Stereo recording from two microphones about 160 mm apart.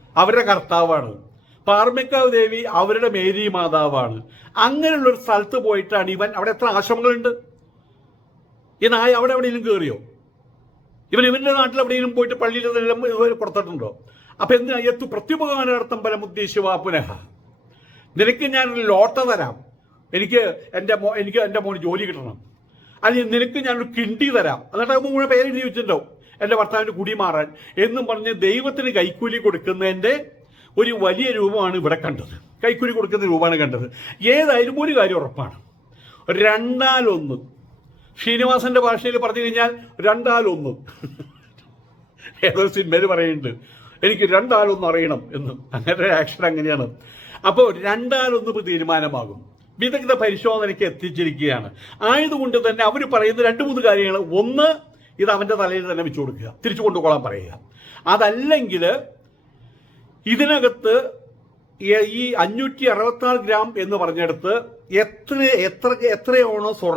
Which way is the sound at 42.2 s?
15° left (ahead or behind).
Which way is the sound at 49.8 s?
5° left (ahead or behind).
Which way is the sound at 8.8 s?
10° left (ahead or behind).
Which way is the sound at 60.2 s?
10° left (ahead or behind).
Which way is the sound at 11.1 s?
10° left (ahead or behind).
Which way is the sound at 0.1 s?
15° left (ahead or behind).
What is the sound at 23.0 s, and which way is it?
A man's voice, 10° left (ahead or behind).